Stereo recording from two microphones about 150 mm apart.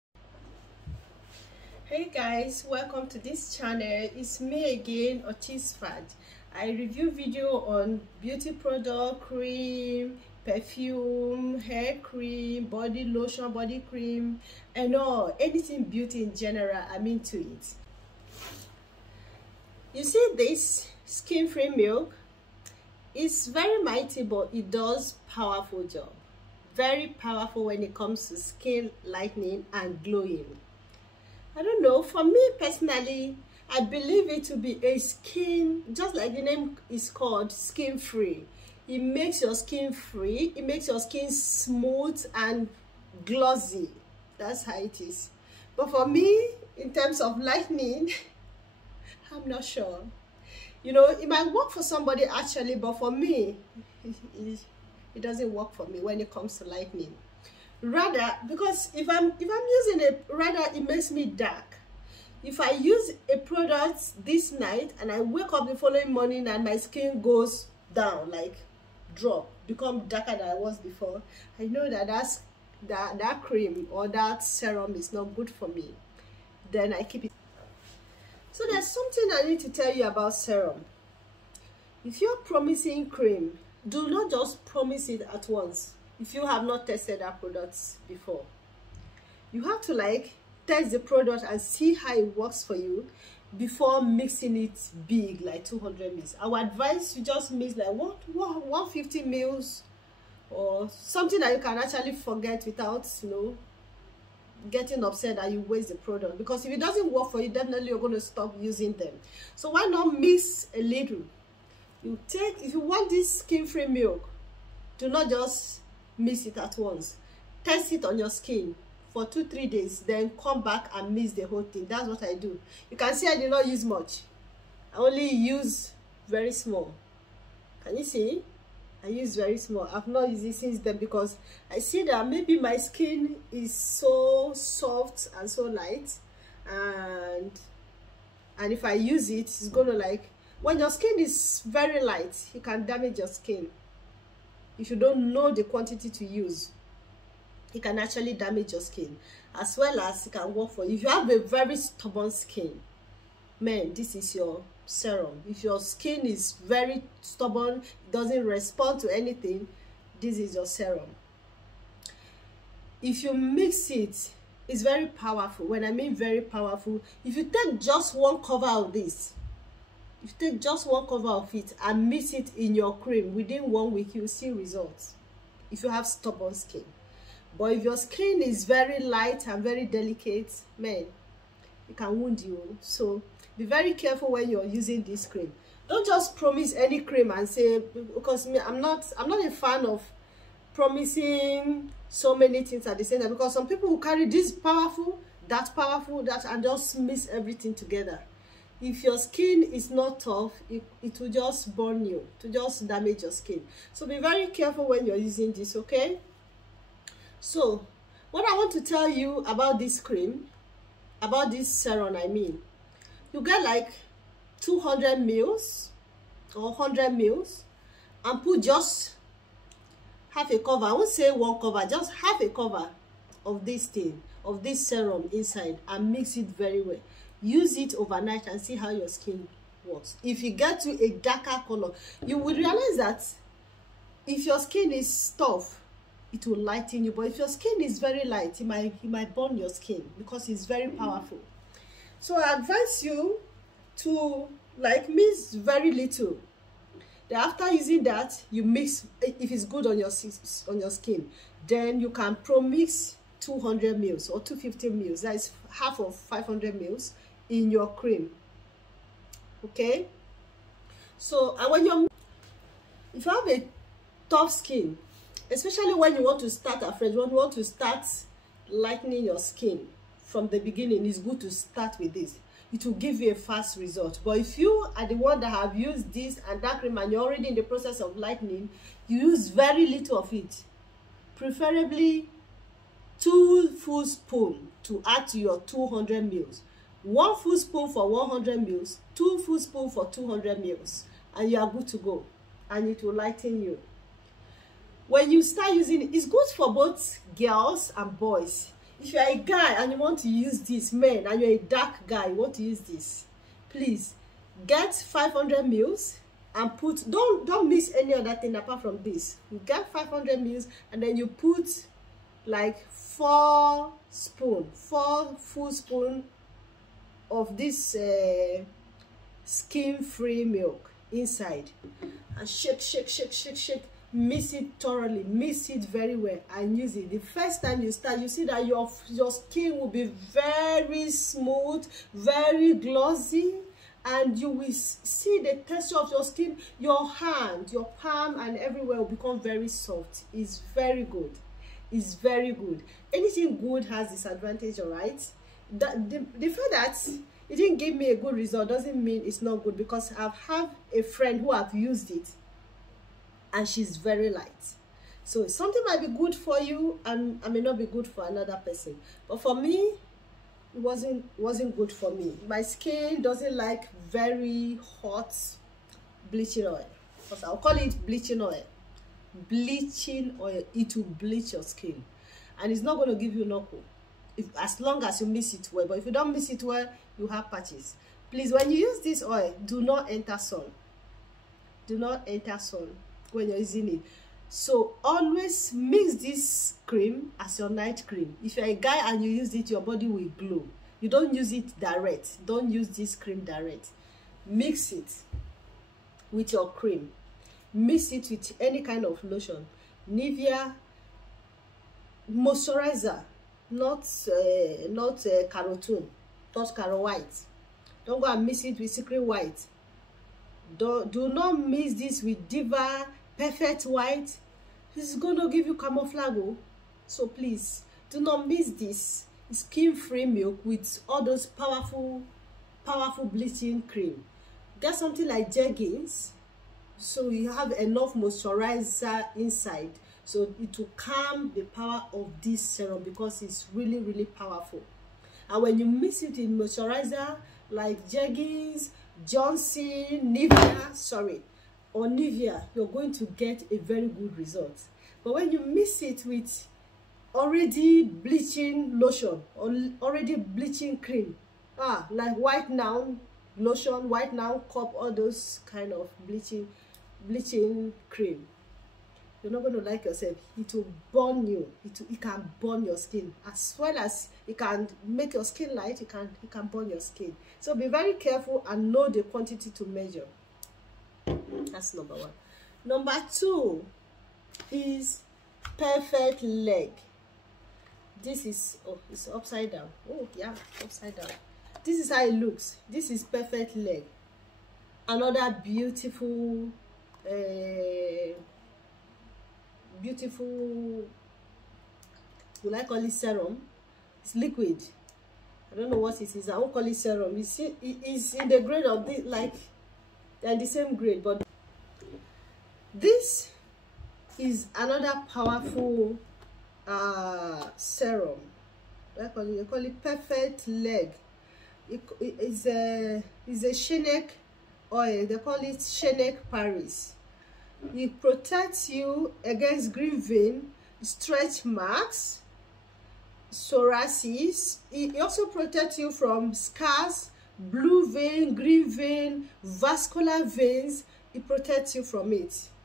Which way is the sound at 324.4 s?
10° right (ahead or behind).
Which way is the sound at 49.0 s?
Centre (ahead or behind).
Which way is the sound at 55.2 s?
5° right (ahead or behind).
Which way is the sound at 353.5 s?
5° right (ahead or behind).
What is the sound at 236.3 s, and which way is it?
A woman's voice, 5° right (ahead or behind).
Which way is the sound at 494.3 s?
5° right (ahead or behind).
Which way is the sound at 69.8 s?
5° right (ahead or behind).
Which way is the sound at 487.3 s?
10° right (ahead or behind).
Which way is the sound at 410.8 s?
5° right (ahead or behind).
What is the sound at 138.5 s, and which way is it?
Speech, 5° right (ahead or behind).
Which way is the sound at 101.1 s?
5° right (ahead or behind).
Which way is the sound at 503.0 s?
5° right (ahead or behind).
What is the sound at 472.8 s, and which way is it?
Speech, 15° right (ahead or behind).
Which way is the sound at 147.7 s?
5° right (ahead or behind).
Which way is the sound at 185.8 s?
Centre (ahead or behind).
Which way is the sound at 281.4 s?
5° right (ahead or behind).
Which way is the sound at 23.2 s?
5° right (ahead or behind).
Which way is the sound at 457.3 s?
5° right (ahead or behind).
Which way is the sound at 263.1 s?
10° right (ahead or behind).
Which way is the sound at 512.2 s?
5° right (ahead or behind).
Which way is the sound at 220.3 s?
5° right (ahead or behind).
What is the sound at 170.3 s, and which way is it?
A woman's voice, 5° right (ahead or behind).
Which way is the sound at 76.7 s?
5° right (ahead or behind).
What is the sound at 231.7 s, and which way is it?
A woman's voice, centre (ahead or behind).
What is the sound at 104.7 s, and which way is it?
A woman's voice, 5° right (ahead or behind).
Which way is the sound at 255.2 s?
Centre (ahead or behind).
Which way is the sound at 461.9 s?
5° right (ahead or behind).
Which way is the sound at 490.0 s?
10° right (ahead or behind).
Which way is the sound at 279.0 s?
10° right (ahead or behind).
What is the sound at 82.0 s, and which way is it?
A woman's voice, 10° right (ahead or behind).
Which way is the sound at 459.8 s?
5° right (ahead or behind).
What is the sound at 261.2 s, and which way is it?
Speech, 10° right (ahead or behind).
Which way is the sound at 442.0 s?
15° right (ahead or behind).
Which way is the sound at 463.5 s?
5° right (ahead or behind).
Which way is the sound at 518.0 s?
5° right (ahead or behind).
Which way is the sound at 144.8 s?
5° right (ahead or behind).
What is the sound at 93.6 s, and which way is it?
A woman's voice, 10° right (ahead or behind).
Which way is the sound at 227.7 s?
5° right (ahead or behind).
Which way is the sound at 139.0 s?
5° right (ahead or behind).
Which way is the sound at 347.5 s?
5° right (ahead or behind).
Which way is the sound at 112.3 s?
15° right (ahead or behind).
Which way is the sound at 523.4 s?
5° right (ahead or behind).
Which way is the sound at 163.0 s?
5° right (ahead or behind).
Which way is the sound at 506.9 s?
5° right (ahead or behind).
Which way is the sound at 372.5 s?
5° right (ahead or behind).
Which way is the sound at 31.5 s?
5° right (ahead or behind).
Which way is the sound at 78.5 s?
10° right (ahead or behind).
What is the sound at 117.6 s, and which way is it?
A woman's voice, 5° right (ahead or behind).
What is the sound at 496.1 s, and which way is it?
Speech, 10° left (ahead or behind).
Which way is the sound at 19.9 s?
5° right (ahead or behind).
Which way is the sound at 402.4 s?
5° right (ahead or behind).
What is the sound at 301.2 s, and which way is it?
A woman's voice, 5° right (ahead or behind).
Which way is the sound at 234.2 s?
5° right (ahead or behind).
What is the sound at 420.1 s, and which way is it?
Speech, centre (ahead or behind).